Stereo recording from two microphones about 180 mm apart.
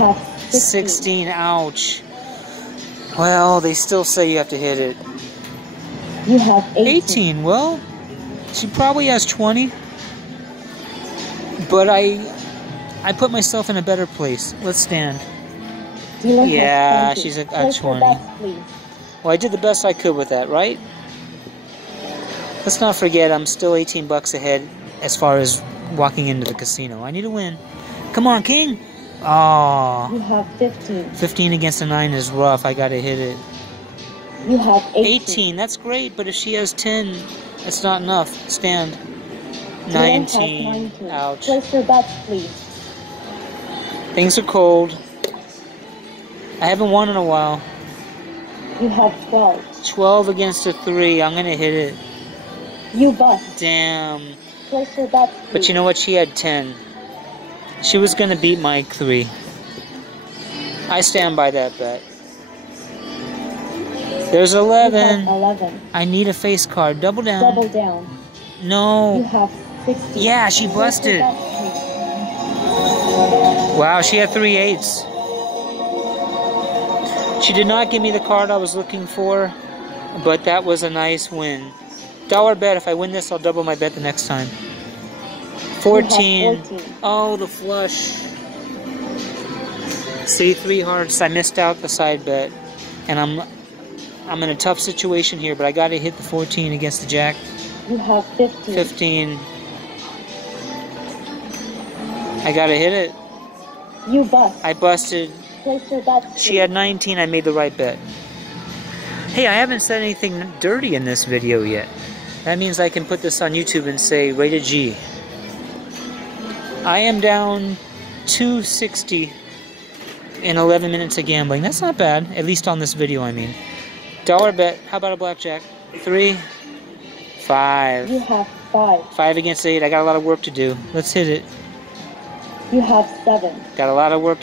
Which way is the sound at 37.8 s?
20° right (ahead or behind).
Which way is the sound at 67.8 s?
50° right (ahead or behind).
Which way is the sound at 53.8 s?
25° right (ahead or behind).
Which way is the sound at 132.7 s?
45° right (ahead or behind).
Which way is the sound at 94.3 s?
20° right (ahead or behind).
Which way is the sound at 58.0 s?
25° right (ahead or behind).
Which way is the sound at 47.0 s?
25° right (ahead or behind).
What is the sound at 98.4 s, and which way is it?
A woman's voice, 45° right (ahead or behind).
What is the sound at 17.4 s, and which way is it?
Speech, 25° right (ahead or behind).